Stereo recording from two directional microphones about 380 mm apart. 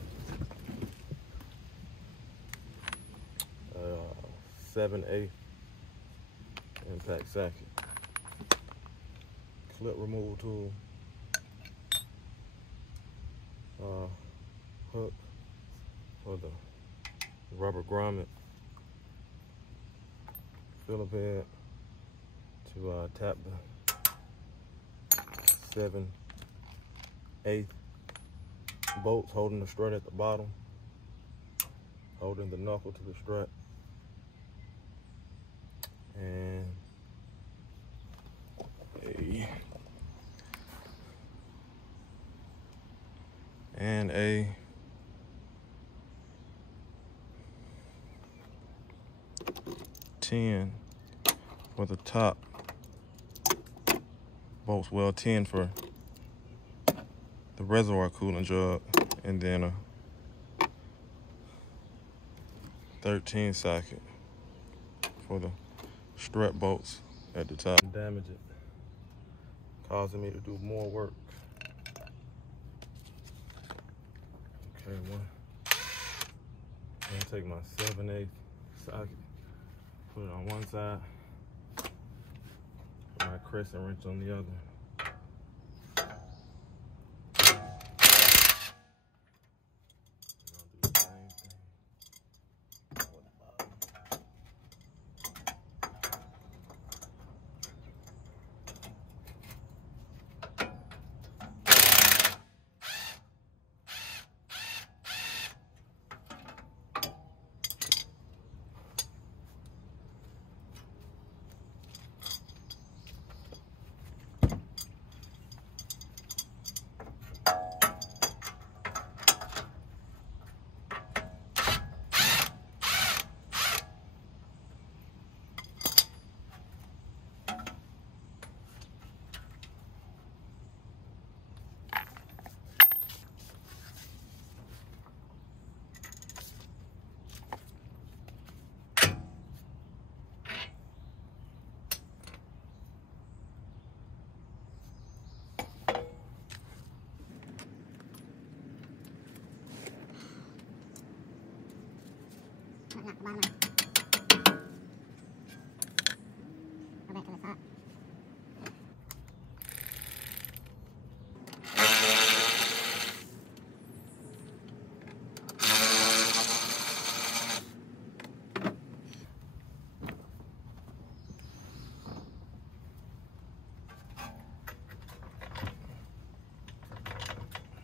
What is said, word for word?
Uh, seven A impact socket. Clip removal tool. Uh, hook for the rubber grommet. Phillip head to uh, tap the seven eighths bolts holding the strut at the bottom, holding the knuckle to the strut, and a and a ten for the top bolts, well ten for the reservoir coolant jug, and then a thirteen socket for the strut bolts at the top. Damage it, causing me to do more work. Okay, one. I'm gonna take my seven eighths socket, put it on one side, my crescent wrench on the other. Bottom line. Go back to the top.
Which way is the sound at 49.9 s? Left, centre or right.
Centre.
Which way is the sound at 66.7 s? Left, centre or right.
Centre.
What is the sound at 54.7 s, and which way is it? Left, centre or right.
Speech, centre.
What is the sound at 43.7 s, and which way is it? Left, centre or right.
Speech, centre.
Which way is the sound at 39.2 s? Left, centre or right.
Centre.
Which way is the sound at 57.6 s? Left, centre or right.
Centre.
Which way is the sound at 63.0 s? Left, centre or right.
Centre.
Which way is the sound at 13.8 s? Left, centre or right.
Centre.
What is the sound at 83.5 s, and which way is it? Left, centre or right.
Speech, centre.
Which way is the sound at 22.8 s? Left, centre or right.
Centre.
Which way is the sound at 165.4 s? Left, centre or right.
Centre.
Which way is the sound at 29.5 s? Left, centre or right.
Centre.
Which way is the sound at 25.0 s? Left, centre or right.
Centre.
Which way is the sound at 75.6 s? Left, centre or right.
Centre.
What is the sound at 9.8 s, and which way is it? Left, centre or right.
Speech, centre.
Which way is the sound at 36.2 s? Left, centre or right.
Centre.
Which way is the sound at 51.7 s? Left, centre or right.
Centre.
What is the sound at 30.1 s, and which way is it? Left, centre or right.
Speech, right.